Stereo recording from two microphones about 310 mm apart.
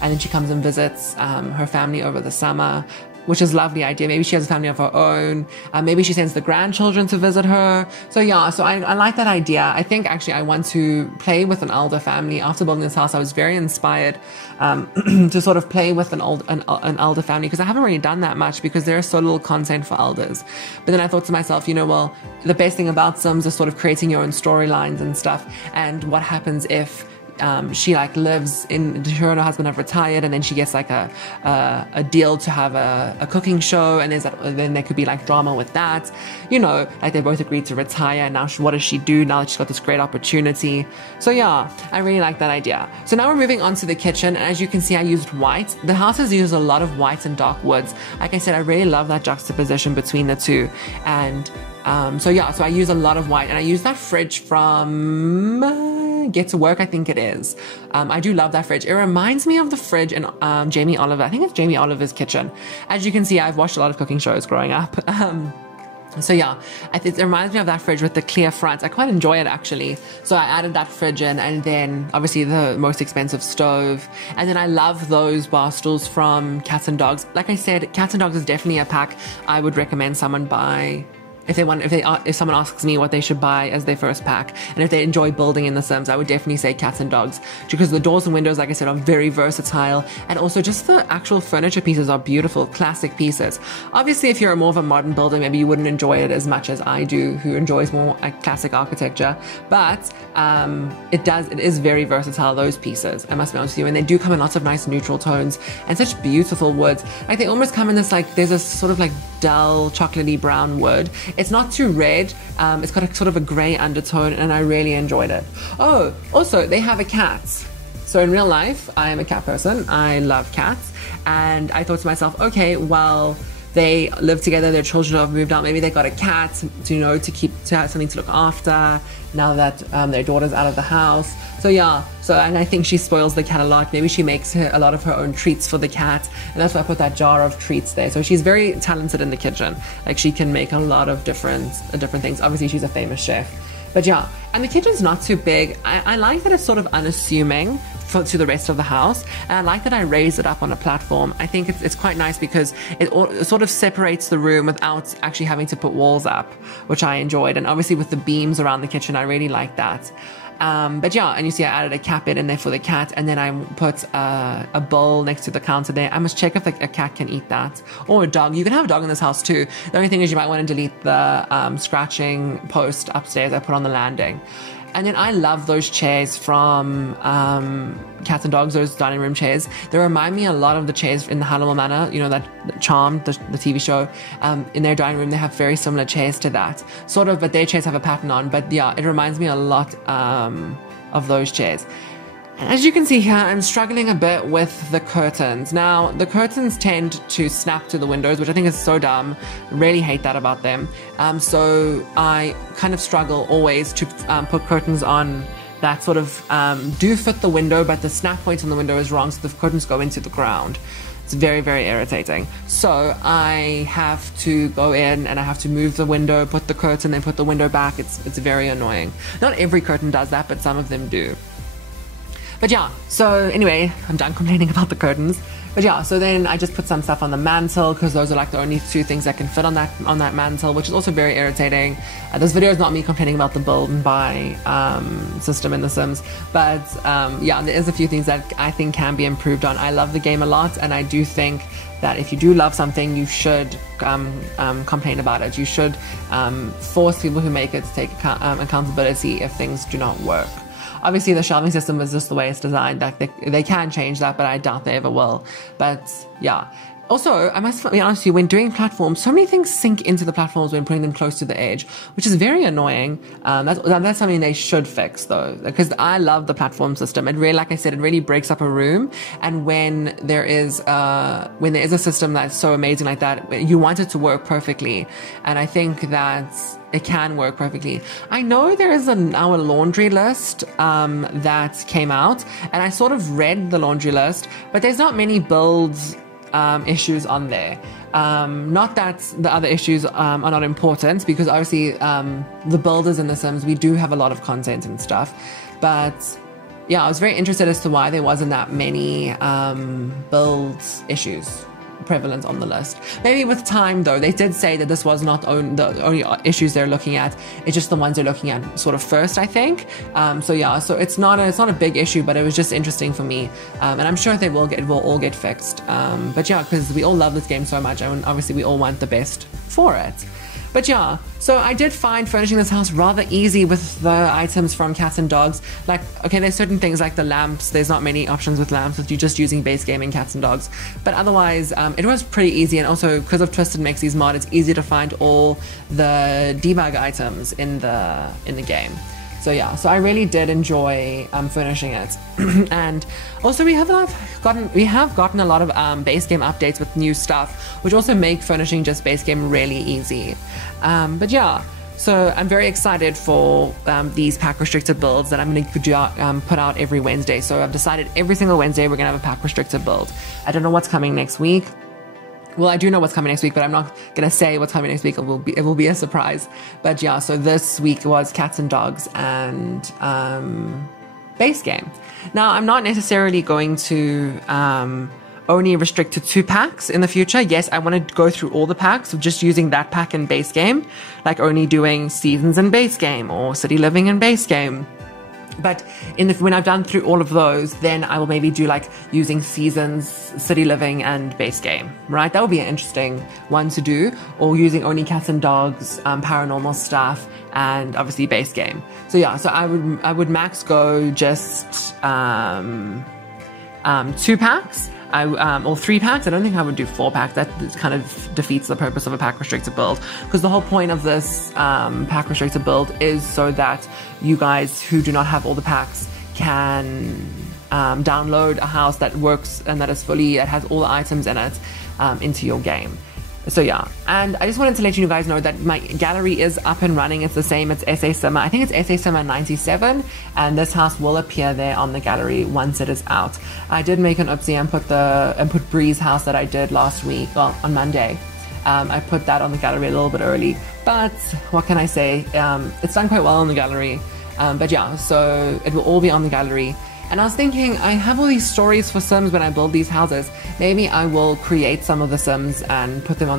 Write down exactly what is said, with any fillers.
and then she comes and visits um, her family over the summer, which is a lovely idea. Maybe she has a family of her own. Uh, maybe she sends the grandchildren to visit her. So yeah, so I, I like that idea. I think actually I want to play with an older family. After building this house, I was very inspired um, to sort of play with an old an, an elder family, because I haven't really done that much because there is so little content for elders. But then I thought to myself, you know, well, the best thing about Sims is sort of creating your own storylines and stuff. And what happens if Um, she like lives in, her and her husband have retired, and then she gets like a a, a deal to have a, a cooking show, and there's that, then there could be like drama with that, you know, like they both agreed to retire, and now she, what does she do now that she's got this great opportunity? So yeah, I really like that idea. So now we're moving on to the kitchen, and as you can see, I used white. The house has used a lot of white and dark woods. Like I said, I really love that juxtaposition between the two, and um, so yeah, so I use a lot of white, and I use that fridge from uh, Get to Work, I think it is. Um, I do love that fridge. It reminds me of the fridge in um, Jamie Oliver. I think it's Jamie Oliver's kitchen. As you can see, I've watched a lot of cooking shows growing up. Um, So yeah, I think it reminds me of that fridge with the clear front. I quite enjoy it actually. So I added that fridge in, and then obviously the most expensive stove. And then I love those bar stools from Cats and Dogs. Like I said, Cats and Dogs is definitely a pack I would recommend someone buy. If they want, if they, if someone asks me what they should buy as their first pack, and if they enjoy building in The Sims, I would definitely say Cats and Dogs, because the doors and windows, like I said, are very versatile, and also just the actual furniture pieces are beautiful, classic pieces. Obviously, if you're more of a modern builder, maybe you wouldn't enjoy it as much as I do, who enjoys more like classic architecture. But um, it does, it is very versatile, those pieces, I must be honest with you, and they do come in lots of nice neutral tones and such beautiful woods. Like they almost come in this like, there's a sort of like dull chocolatey brown wood. It's not too red, um, it's got a sort of a grey undertone, and I really enjoyed it. Oh, also, they have a cat. So in real life, I am a cat person. I love cats. And I thought to myself, okay, well, they live together, their children have moved out, maybe they got a cat, to, you know, to keep, to have something to look after now that um, their daughter's out of the house. So yeah, so, and I think she spoils the cat a lot. Maybe she makes her, a lot of her own treats for the cat, and that's why I put that jar of treats there. So she's very talented in the kitchen. Like she can make a lot of different, uh, different things. Obviously she's a famous chef. But yeah, and the kitchen's not too big. I, I like that it's sort of unassuming for, to the rest of the house, and I like that I raised it up on a platform. I think it's, it's quite nice because it, it sort of separates the room without actually having to put walls up, which I enjoyed. And obviously with the beams around the kitchen, I really like that. Um, but yeah, and you see I added a cat bed in there for the cat, and then I put uh, a bowl next to the counter there. I must check if the, a cat can eat that, or a dog. You can have a dog in this house too. The only thing is you might want to delete the um, scratching post upstairs I put on the landing. And then I love those chairs from um, Cats and Dogs, those dining room chairs. They remind me a lot of the chairs in the Hannibal Manor, you know, that Charmed, the, the T V show. Um, in their dining room, they have very similar chairs to that. Sort of, but their chairs have a pattern on. But yeah, it reminds me a lot um, of those chairs. And as you can see here, I'm struggling a bit with the curtains. Now, the curtains tend to snap to the windows, which I think is so dumb. Really hate that about them. Um, so I kind of struggle always to um, put curtains on that sort of um, do fit the window, but the snap point on the window is wrong, so the curtains go into the ground. It's very, very irritating. So I have to go in and I have to move the window, put the curtain, then put the window back. It's, it's very annoying. Not every curtain does that, but some of them do. But yeah, so anyway, I'm done complaining about the curtains. But yeah, so then I just put some stuff on the mantle, because those are like the only two things that can fit on that on that mantle, which is also very irritating. Uh, this video is not me complaining about the build and buy um, system in The Sims, but um, yeah, there is a few things that I think can be improved on. I love the game a lot, and I do think that if you do love something, you should um, um, complain about it. You should um, force people who make it to take account um, accountability if things do not work. Obviously, the shelving system is just the way it's designed. That they, they can change that, but I doubt they ever will. But yeah. Also, I must be honest with you, when doing platforms, so many things sink into the platforms when putting them close to the edge, which is very annoying. Um, that's, that's something they should fix, though, because I love the platform system. It really, like I said, it really breaks up a room. And when there is uh, when there is a system that's so amazing like that, you want it to work perfectly. And I think that it can work perfectly. I know there is a, now a laundry list um, that came out, and I sort of read the laundry list, but there's not many builds Um, issues on there. Um, not that the other issues um, are not important, because obviously um, the builders in The Sims, we do have a lot of content and stuff. But yeah, I was very interested as to why there wasn't that many um, build issues prevalent on the list. Maybe with time, though, they did say that this was not on the only issues they're looking at. It's just the ones they're looking at sort of first, I think. Um, so yeah, so it's not a, it's not a big issue, but it was just interesting for me, um, and I'm sure they will get it will all get fixed. Um, but yeah, because we all love this game so much, and obviously we all want the best for it. But yeah, so I did find furnishing this house rather easy with the items from Cats and Dogs. Like, okay, there's certain things like the lamps. There's not many options with lamps if you're just using base gaming Cats and Dogs. But otherwise, um, it was pretty easy. And also, because of Twisted Mixie's mod, it's easy to find all the debug items in the in the game. So yeah, so I really did enjoy um, furnishing it. And also we have gotten we have gotten a lot of um, base game updates with new stuff, which also make furnishing just base game really easy. Um, but yeah, so I'm very excited for um, these pack restricted builds that I'm going to um, put out every Wednesday. So I've decided every single Wednesday we're going to have a pack restricted build. I don't know what's coming next week. Well, I do know what's coming next week, but I'm not going to say what's coming next week. It will be, it will be a surprise. But yeah, so this week was Cats and Dogs and um, base game. Now, I'm not necessarily going to um, only restrict to two packs in the future. Yes, I want to go through all the packs of just using that pack in base game, like only doing seasons in base game or city living in base game. But in the, when I've done through all of those, then I will maybe do like using seasons, city living, and base game, right? That would be an interesting one to do, or using only Cats and Dogs, um, paranormal stuff, and obviously base game. So yeah, so I would I would max go just um, um, two packs. I, um, or three packs. I don't think I would do four packs. That kind of defeats the purpose of a pack restricted build, because the whole point of this um, pack restricted build is so that you guys who do not have all the packs can um, download a house that works and that is fully, it has all the items in it um, into your game. So yeah, and I just wanted to let you guys know that my gallery is up and running. It's the same, it's S A Simmer. I think it's S A Simmer ninety-seven, and this house will appear there on the gallery once it is out. I did make an oopsie and put the and put Bree's house that I did last week, well, on Monday. Um, I put that on the gallery a little bit early, but what can I say? Um, it's done quite well on the gallery. Um, but yeah, so it will all be on the gallery. And I was thinking, I have all these stories for Sims when I build these houses. Maybe I will create some of the Sims and put them on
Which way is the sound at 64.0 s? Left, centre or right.
Centre.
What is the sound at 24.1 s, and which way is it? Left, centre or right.
Speech, right.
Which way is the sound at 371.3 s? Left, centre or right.
Centre.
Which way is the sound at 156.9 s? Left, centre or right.
Centre.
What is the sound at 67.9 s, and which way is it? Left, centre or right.
Speech, centre.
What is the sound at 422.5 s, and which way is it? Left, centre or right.
Speech, centre.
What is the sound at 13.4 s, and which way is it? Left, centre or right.
Speech, right.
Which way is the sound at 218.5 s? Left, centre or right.
Right.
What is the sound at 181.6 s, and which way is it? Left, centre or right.
Music, right.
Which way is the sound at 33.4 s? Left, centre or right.
Centre.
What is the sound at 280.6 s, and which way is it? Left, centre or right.
Speech, centre.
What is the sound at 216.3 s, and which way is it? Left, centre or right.
Speech, right.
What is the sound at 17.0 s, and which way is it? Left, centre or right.
Speech, right.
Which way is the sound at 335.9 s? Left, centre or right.
Right.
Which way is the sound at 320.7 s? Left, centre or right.
Right.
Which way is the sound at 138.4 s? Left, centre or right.
Right.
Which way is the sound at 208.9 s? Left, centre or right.
Right.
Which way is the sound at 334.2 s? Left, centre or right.
Right.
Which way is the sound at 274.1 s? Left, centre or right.
Right.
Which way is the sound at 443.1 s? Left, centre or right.
Right.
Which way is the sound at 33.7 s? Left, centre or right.
Right.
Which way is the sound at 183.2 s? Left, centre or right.
Centre.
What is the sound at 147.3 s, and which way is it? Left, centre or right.
Speech, centre.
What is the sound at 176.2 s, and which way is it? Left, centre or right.
Music, right.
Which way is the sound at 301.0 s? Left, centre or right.
Centre.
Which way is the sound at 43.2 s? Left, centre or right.
Right.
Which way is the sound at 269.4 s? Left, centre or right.
Centre.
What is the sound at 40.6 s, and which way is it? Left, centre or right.
Speech, centre.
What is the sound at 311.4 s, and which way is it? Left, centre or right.
Speech, right.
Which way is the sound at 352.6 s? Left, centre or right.
Right.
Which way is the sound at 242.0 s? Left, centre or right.
Centre.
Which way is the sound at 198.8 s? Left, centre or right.
Right.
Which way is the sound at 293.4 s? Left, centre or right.
Centre.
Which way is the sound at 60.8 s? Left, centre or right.
Right.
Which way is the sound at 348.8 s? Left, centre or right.
Right.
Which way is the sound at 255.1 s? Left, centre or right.
Right.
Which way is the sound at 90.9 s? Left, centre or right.
Right.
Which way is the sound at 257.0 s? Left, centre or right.
Right.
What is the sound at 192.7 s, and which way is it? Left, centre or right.
Speech, right.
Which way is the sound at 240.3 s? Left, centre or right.
Right.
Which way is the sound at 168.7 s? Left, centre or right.
Right.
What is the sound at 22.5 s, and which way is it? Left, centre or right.
A woman's voice, centre.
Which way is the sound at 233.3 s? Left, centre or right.
Right.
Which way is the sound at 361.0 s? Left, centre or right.
Right.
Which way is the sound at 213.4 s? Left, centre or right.
Right.